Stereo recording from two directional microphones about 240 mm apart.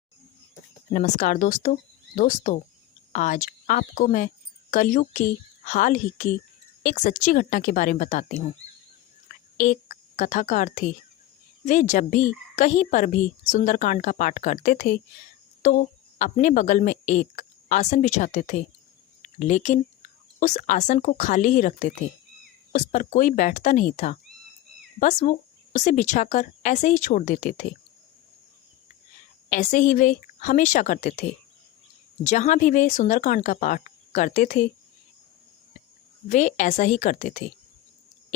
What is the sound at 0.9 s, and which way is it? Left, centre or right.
A woman's voice, left.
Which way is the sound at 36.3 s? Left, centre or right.
Left.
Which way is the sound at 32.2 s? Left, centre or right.
Left.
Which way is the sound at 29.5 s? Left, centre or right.
Left.